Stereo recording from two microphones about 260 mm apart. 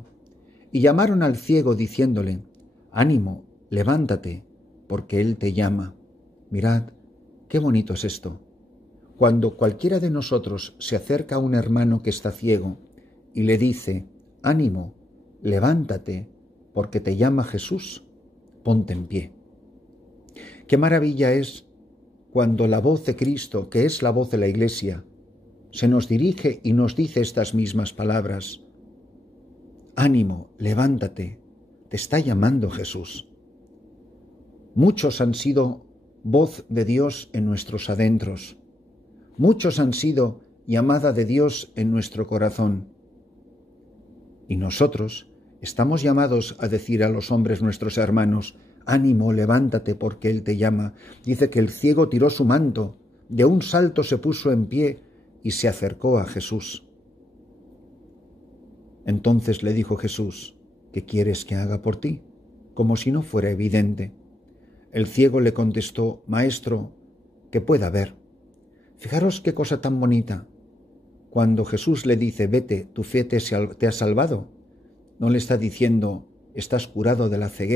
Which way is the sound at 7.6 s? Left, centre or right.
Centre.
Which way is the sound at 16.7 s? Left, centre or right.
Centre.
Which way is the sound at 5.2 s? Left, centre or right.
Centre.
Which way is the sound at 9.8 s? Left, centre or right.
Centre.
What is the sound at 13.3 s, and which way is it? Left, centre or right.
Speech, centre.